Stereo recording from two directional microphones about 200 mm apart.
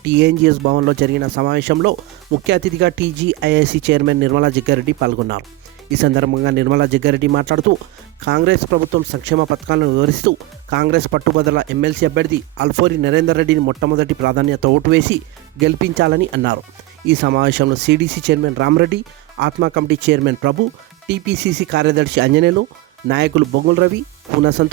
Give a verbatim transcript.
TNGS భవన్లో జరిగిన సమావేశంలో ముఖ్య అతిథిగా టీజీఐఐసీ చైర్మన్ నిర్మలా జగ్గారెడ్డి పాల్గొన్నారు. ఈ సందర్భంగా నిర్మలా జగ్గారెడ్డి మాట్లాడుతూ కాంగ్రెస్ ప్రభుత్వం సంక్షేమ పథకాలను వివరిస్తూ కాంగ్రెస్ పట్టుబదల ఎమ్మెల్సీ అభ్యర్థి అల్ఫోరి నరేందర్ రెడ్డిని మొట్టమొదటి ప్రాధాన్యత ఓటు వేసి గెలిపించాలని అన్నారు. ఈ సమావేశంలో సిడిసి చైర్మన్ రామరెడ్డి, ఆత్మ కమిటీ చైర్మన్ ప్రభు, టీపీసీసీ కార్యదర్శి అంజనేయులు, నాయకులు బొంగుల రవి, పూన సంతోష్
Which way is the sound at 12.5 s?
60° right (ahead or behind).